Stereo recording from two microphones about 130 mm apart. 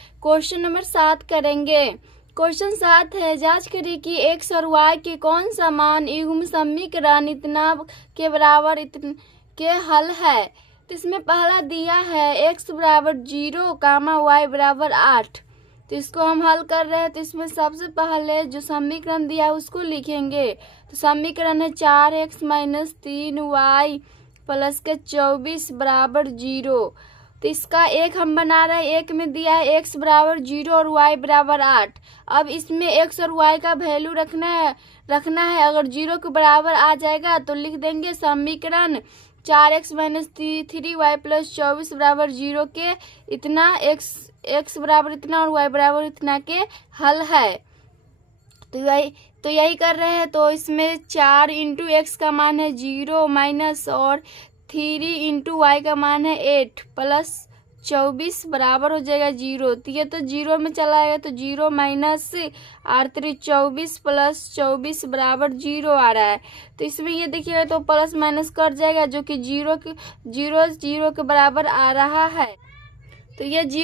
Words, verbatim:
Question number सात करेंगे। Question सात है, जांच करें कि एक्स और वाई के कौन सा मान युग्म समीकरण इतना के बराबर इतने के हल है। तो इसमें पहला दिया है एक्स बराबर जीरो कामा वाई बराबर आठ। तो इसको हम हल कर रहे हैं। तो इसमें सबसे पहले जो समीकरण दिया है उसको लिखेंगे। तो समीकरण है चार एक्स माइनस तीन वाई प्लस के चौबीस बराबर जीरो। तो इसका एक हम बना रहे हैं, एक में दिया है एक्स बराबर जीरो और वाई बराबर आठ। अब इसमें एक्स और वाई का वैल्यू रखना है रखना है अगर जीरो के बराबर आ जाएगा तो लिख देंगे समीकरण चार x minus three Y plus चौबीस बराबर जीरो के इतना एक्स एक्स बराबर इतना और वाई बराबर इतना के हल है। तो यही तो यही कर रहे हैं। तो इसमें चार इंटू एक्स का मान है जीरो माइनस और थ्री इंटू वाई का मान है एट प्लस चौबीस बराबर हो जाएगा जीरो। तो ये तो जीरो में चला आएगा तो जीरो माइनस आर थ्री चौबीस प्लस चौबीस बराबर जीरो आ रहा है। तो इसमें ये देखिएगा तो प्लस माइनस कट जाएगा जो कि जीरो के जीरो जीरो के बराबर आ रहा है। तो ये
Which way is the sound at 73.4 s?
50° right (ahead or behind).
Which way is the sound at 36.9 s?
40° right (ahead or behind).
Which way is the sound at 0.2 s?
45° right (ahead or behind).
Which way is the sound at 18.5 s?
40° right (ahead or behind).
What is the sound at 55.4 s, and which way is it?
A woman's voice, 50° right (ahead or behind).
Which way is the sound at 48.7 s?
45° right (ahead or behind).